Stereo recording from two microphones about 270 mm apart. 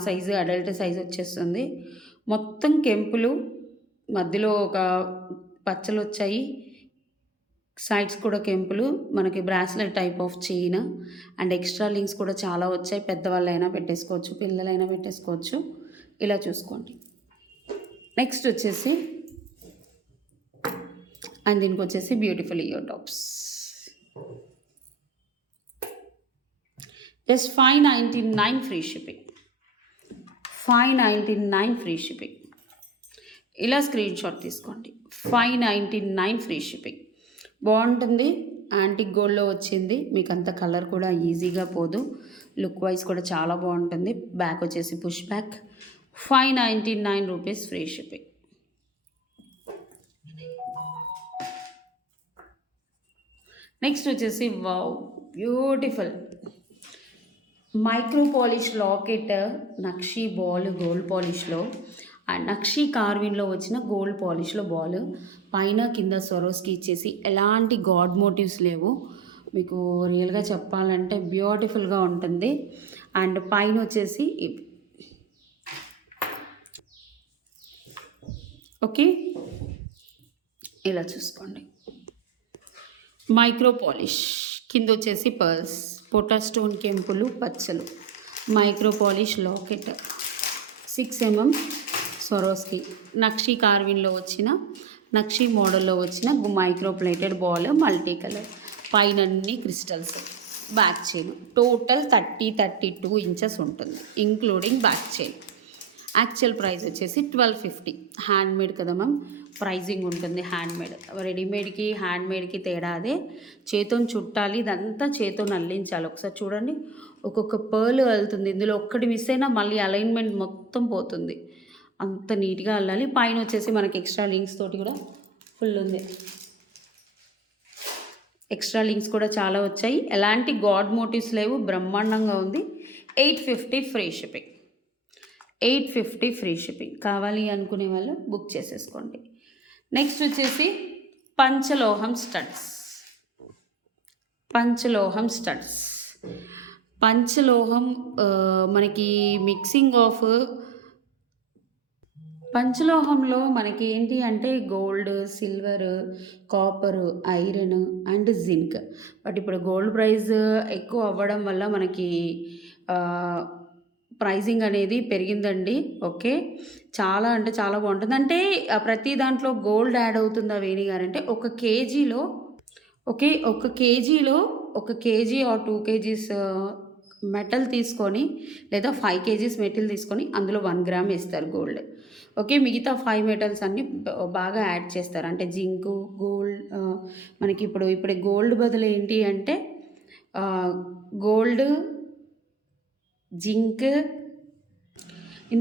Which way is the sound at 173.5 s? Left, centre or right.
Centre.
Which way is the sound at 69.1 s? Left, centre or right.
Centre.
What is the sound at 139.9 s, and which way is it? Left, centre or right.
Speech, centre.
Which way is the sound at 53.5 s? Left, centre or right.
Centre.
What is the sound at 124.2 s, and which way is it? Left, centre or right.
A woman's voice, right.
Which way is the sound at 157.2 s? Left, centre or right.
Centre.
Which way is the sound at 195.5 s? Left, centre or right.
Centre.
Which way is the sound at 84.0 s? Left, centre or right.
Right.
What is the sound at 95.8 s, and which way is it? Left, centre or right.
A woman's voice, centre.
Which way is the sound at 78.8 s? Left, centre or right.
Centre.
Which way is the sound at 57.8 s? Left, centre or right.
Centre.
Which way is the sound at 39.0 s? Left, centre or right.
Right.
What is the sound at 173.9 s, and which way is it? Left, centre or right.
A woman's voice, right.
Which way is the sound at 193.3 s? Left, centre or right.
Centre.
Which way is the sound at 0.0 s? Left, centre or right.
Centre.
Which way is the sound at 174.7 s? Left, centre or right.
Centre.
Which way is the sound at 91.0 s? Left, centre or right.
Centre.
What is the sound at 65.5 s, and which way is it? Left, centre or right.
A woman's voice, centre.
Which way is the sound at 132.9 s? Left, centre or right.
Centre.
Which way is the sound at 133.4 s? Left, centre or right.
Centre.